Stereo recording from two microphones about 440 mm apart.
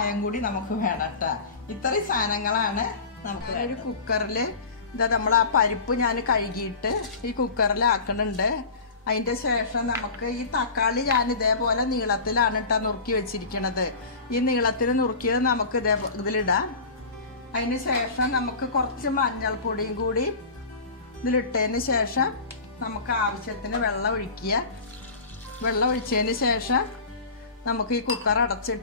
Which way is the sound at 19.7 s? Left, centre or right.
Left.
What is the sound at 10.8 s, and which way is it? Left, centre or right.
A woman's voice, left.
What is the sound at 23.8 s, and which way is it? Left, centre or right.
Speech, left.